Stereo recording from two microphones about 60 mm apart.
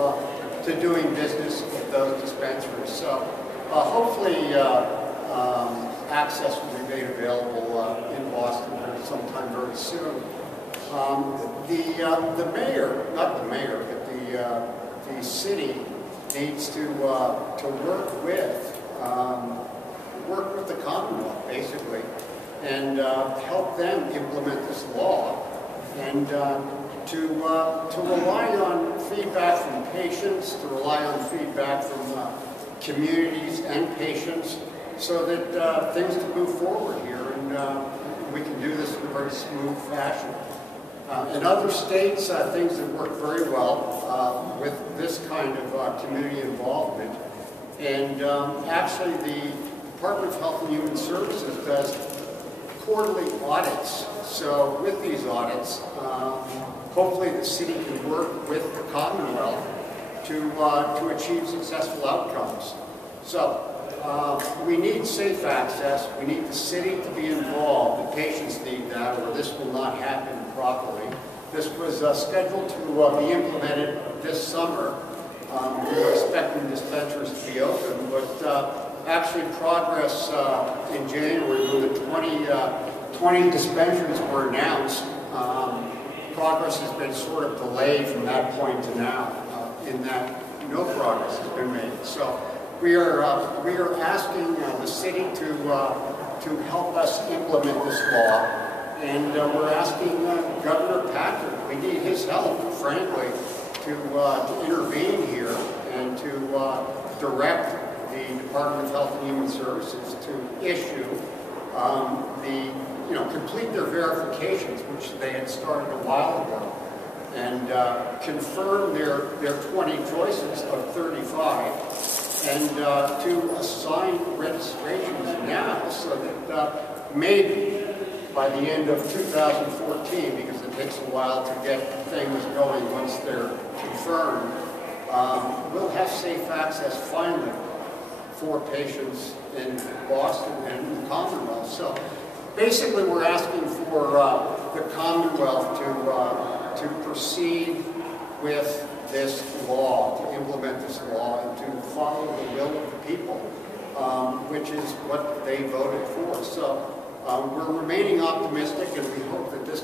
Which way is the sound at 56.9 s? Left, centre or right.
Centre.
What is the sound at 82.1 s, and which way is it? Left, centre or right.
A man's voice, centre.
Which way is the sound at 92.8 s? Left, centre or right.
Centre.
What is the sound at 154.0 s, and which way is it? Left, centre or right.
A man's voice, centre.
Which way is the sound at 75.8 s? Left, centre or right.
Centre.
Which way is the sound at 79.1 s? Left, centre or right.
Centre.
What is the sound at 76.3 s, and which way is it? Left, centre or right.
A man's voice, centre.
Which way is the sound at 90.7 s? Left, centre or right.
Centre.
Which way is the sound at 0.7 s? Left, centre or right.
Centre.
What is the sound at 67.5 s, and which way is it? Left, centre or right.
Speech, centre.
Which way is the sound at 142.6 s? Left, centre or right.
Centre.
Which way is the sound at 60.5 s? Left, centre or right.
Centre.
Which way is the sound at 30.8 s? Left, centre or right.
Centre.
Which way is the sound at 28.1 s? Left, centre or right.
Centre.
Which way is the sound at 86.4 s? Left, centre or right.
Centre.